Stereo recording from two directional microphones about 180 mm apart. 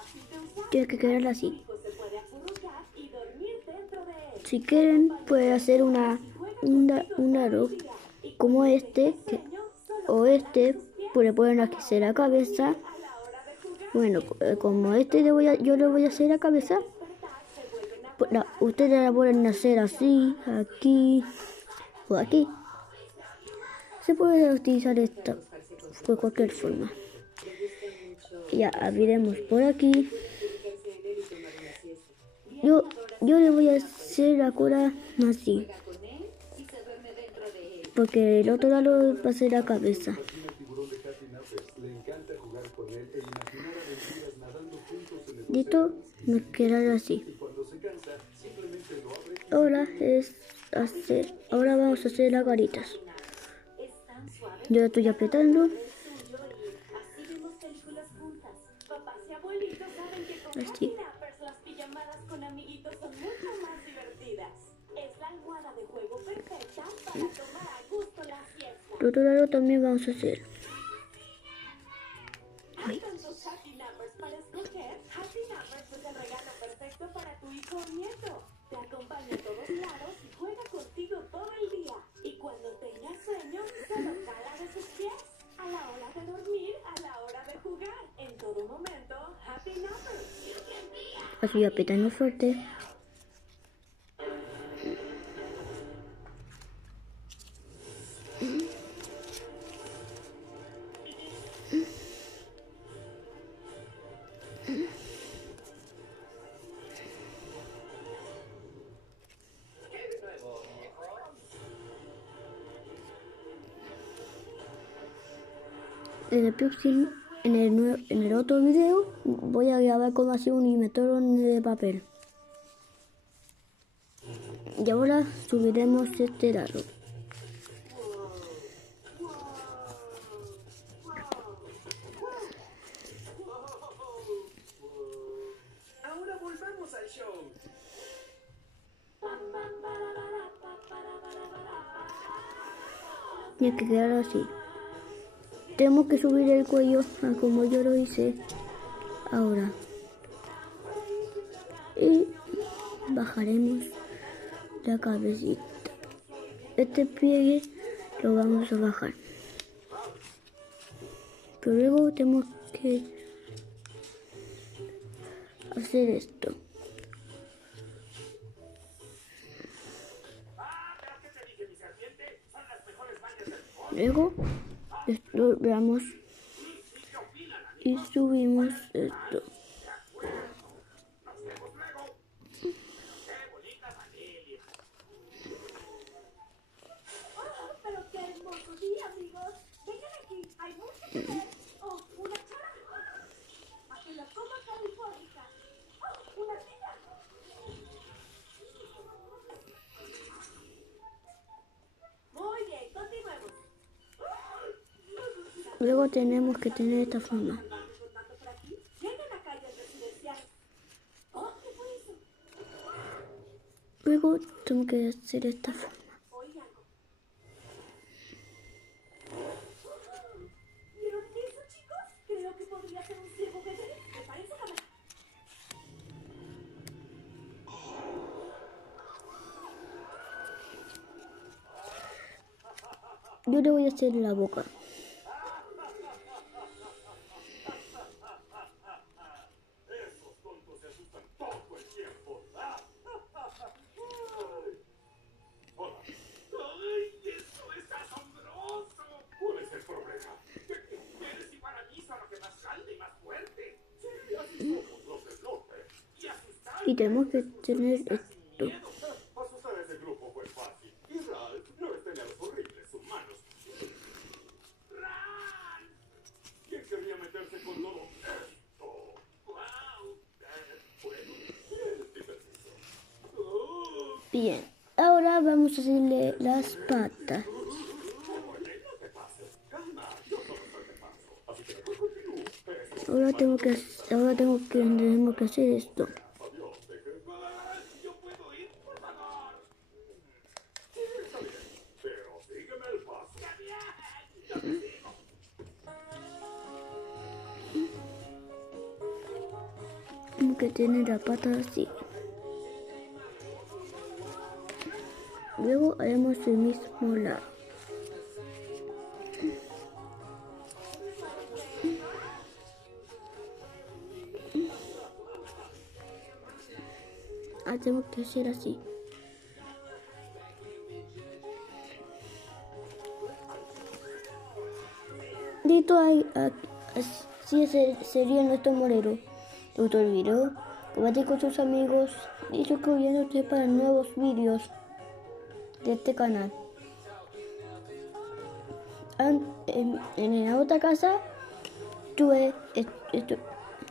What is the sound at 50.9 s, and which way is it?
Speech, 15° left (ahead or behind).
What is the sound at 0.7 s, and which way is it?
Speech, 5° right (ahead or behind).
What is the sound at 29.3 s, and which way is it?
Speech, 5° right (ahead or behind).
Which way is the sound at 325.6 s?
15° right (ahead or behind).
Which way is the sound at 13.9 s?
10° right (ahead or behind).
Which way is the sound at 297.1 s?
25° right (ahead or behind).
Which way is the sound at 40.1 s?
10° right (ahead or behind).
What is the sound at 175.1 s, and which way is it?
Speech, 10° right (ahead or behind).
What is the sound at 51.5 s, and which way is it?
Speech, centre (ahead or behind).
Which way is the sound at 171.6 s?
30° right (ahead or behind).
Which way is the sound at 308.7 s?
15° right (ahead or behind).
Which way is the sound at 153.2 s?
10° right (ahead or behind).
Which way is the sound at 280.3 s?
20° right (ahead or behind).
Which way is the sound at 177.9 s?
20° right (ahead or behind).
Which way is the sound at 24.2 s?
10° right (ahead or behind).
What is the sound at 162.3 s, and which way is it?
Speech, 15° right (ahead or behind).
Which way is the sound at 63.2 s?
10° right (ahead or behind).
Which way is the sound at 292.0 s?
25° right (ahead or behind).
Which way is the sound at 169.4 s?
20° right (ahead or behind).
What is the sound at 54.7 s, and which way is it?
Speech, 5° right (ahead or behind).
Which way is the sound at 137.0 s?
25° right (ahead or behind).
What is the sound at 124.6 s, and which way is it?
Speech, 25° right (ahead or behind).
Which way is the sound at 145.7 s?
10° right (ahead or behind).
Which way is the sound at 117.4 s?
15° right (ahead or behind).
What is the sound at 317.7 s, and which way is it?
Speech, 15° right (ahead or behind).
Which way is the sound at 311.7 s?
25° right (ahead or behind).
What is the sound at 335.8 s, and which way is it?
A woman's voice, 20° right (ahead or behind).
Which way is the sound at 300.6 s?
10° right (ahead or behind).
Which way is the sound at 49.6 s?
10° right (ahead or behind).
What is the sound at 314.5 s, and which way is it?
Music, 25° right (ahead or behind).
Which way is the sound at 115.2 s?
20° right (ahead or behind).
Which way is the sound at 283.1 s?
5° right (ahead or behind).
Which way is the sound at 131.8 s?
20° right (ahead or behind).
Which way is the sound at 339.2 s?
20° right (ahead or behind).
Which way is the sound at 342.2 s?
20° right (ahead or behind).